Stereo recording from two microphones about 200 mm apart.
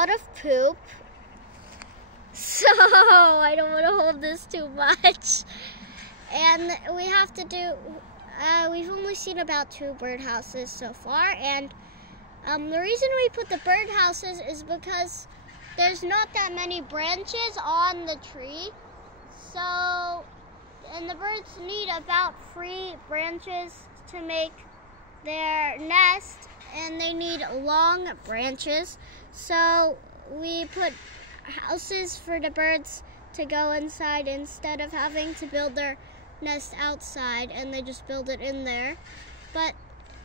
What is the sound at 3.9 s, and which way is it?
Speech, 55° right (ahead or behind).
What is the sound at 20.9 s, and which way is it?
A child's voice, 25° right (ahead or behind).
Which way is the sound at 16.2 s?
45° right (ahead or behind).